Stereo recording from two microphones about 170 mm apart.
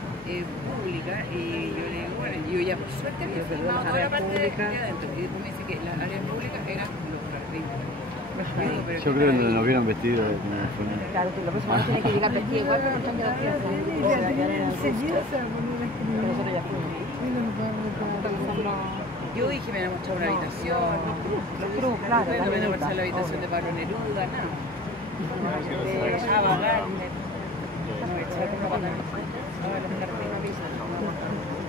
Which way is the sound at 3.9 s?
65° right (ahead or behind).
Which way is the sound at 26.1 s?
60° right (ahead or behind).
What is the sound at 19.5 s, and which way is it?
Speech, 65° right (ahead or behind).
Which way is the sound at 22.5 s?
65° right (ahead or behind).